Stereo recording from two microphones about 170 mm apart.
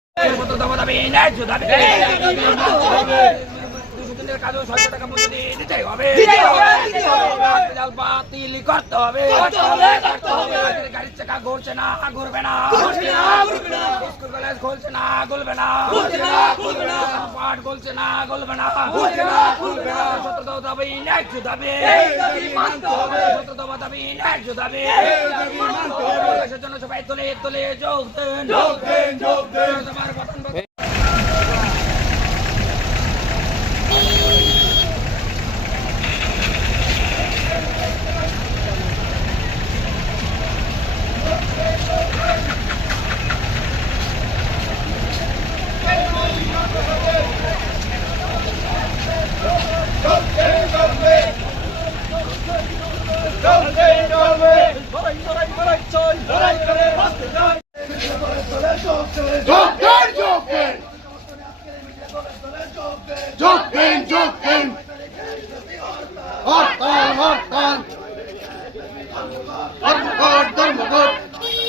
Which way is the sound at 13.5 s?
40° right (ahead or behind).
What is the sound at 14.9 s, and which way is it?
Speech, 20° right (ahead or behind).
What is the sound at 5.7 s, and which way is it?
Speech, 20° right (ahead or behind).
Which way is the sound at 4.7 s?
50° right (ahead or behind).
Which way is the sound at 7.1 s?
10° right (ahead or behind).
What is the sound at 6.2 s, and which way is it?
A man's voice, 5° left (ahead or behind).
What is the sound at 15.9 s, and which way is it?
Battle cry, 30° right (ahead or behind).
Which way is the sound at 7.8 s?
30° right (ahead or behind).